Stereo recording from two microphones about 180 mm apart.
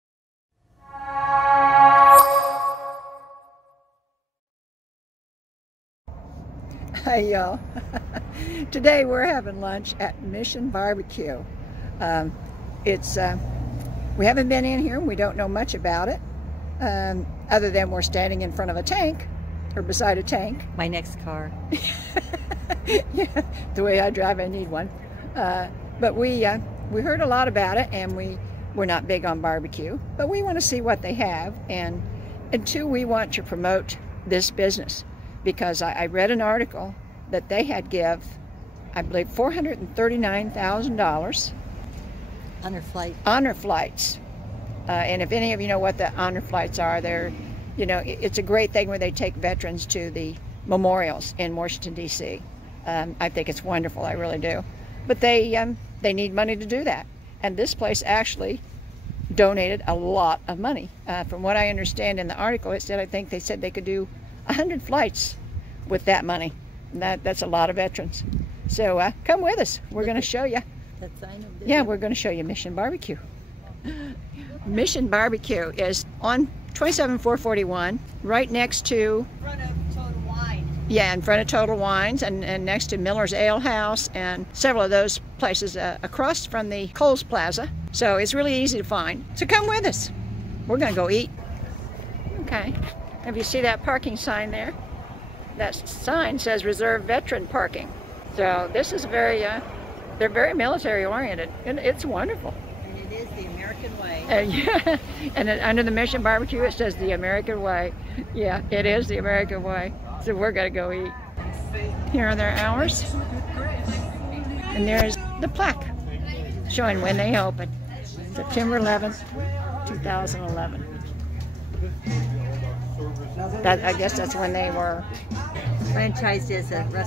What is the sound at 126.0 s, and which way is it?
Speech, 55° left (ahead or behind).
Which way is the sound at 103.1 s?
60° left (ahead or behind).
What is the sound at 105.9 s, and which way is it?
Speech, centre (ahead or behind).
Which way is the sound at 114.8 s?
Centre (ahead or behind).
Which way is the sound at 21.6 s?
15° left (ahead or behind).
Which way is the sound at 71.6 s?
10° left (ahead or behind).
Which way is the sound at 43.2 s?
10° left (ahead or behind).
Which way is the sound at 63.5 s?
10° left (ahead or behind).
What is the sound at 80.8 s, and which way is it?
Speech, centre (ahead or behind).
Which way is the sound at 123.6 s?
15° left (ahead or behind).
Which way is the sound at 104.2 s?
5° right (ahead or behind).